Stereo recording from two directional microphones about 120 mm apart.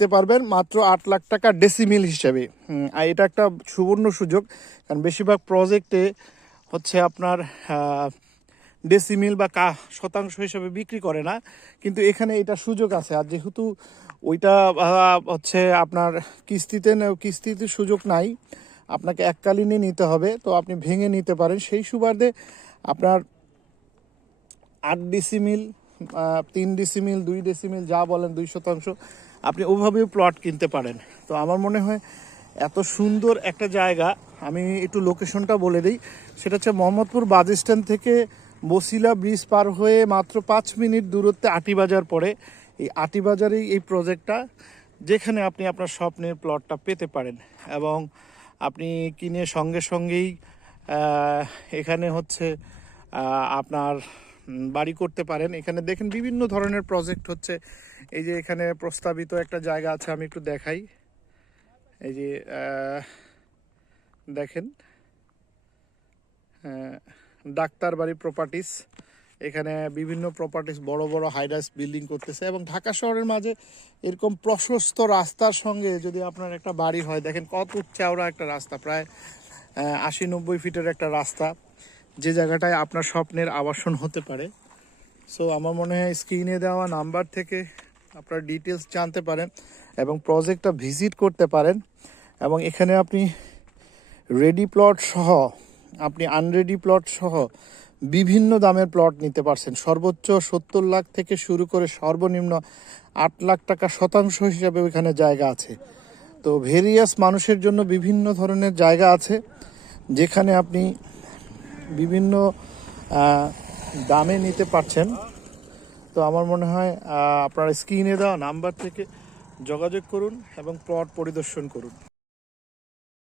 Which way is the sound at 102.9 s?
45° right (ahead or behind).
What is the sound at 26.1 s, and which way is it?
Speech, 45° right (ahead or behind).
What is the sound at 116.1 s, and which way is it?
Speech, 30° right (ahead or behind).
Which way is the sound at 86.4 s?
20° left (ahead or behind).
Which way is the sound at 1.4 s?
15° left (ahead or behind).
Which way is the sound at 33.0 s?
Centre (ahead or behind).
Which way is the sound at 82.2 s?
40° left (ahead or behind).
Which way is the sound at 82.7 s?
20° left (ahead or behind).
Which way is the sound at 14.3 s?
25° right (ahead or behind).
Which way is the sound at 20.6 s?
40° right (ahead or behind).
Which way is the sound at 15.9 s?
30° right (ahead or behind).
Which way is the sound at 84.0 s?
40° left (ahead or behind).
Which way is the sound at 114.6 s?
30° right (ahead or behind).